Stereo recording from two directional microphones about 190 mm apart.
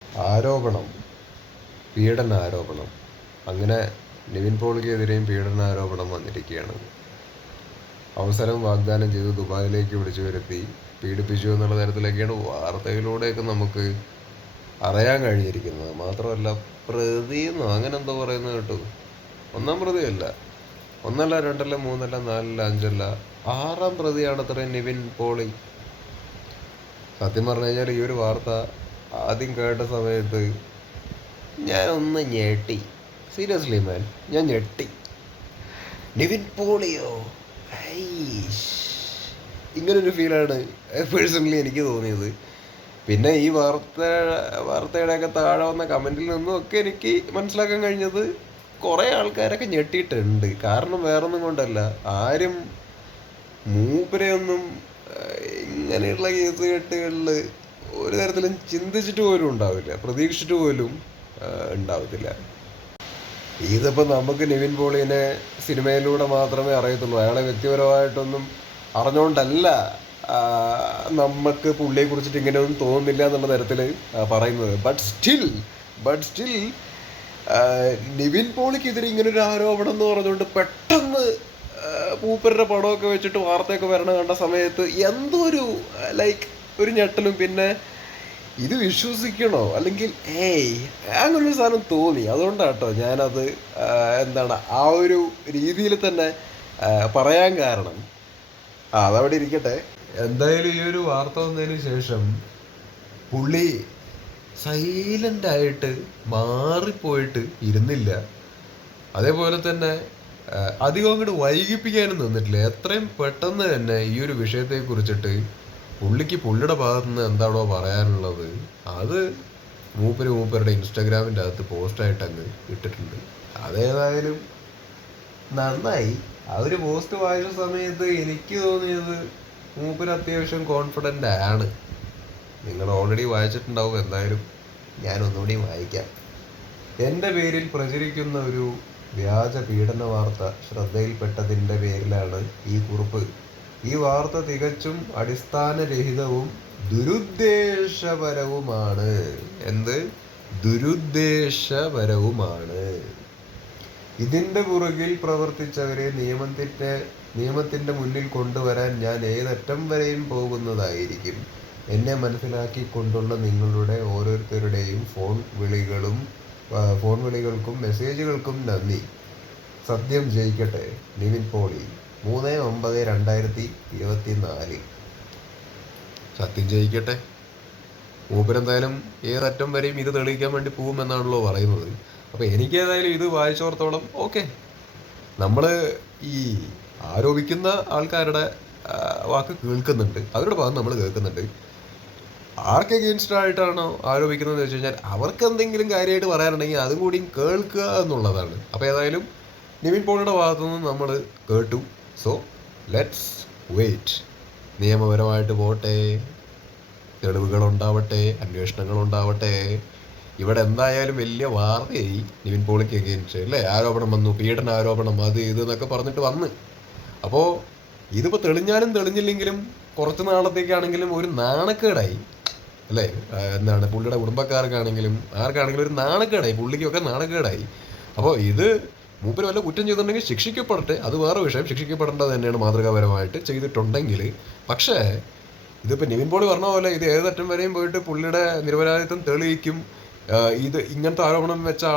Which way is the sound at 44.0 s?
5° right (ahead or behind).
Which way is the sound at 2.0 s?
5° right (ahead or behind).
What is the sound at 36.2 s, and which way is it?
A man's voice, 10° right (ahead or behind).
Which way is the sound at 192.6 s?
15° right (ahead or behind).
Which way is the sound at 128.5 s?
20° right (ahead or behind).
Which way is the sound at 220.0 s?
10° right (ahead or behind).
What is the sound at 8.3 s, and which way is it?
Speech, 5° right (ahead or behind).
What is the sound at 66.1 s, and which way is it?
Speech, 5° right (ahead or behind).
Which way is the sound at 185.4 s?
10° right (ahead or behind).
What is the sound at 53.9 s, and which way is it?
Speech, 10° right (ahead or behind).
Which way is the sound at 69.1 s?
10° right (ahead or behind).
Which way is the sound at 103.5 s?
15° right (ahead or behind).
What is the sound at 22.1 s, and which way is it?
A man's voice, 5° right (ahead or behind).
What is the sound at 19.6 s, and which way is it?
Speech, 5° right (ahead or behind).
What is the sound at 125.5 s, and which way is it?
Speech, 20° right (ahead or behind).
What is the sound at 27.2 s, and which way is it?
A man's voice, 5° right (ahead or behind).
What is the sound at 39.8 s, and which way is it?
A man's voice, 10° right (ahead or behind).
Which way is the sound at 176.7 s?
5° right (ahead or behind).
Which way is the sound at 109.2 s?
5° right (ahead or behind).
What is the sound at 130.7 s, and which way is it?
Speech, 10° right (ahead or behind).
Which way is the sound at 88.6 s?
15° right (ahead or behind).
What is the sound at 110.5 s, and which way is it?
Speech, 10° right (ahead or behind).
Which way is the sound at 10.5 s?
5° right (ahead or behind).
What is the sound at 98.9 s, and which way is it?
Speech, 10° right (ahead or behind).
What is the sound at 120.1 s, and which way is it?
Speech, 5° right (ahead or behind).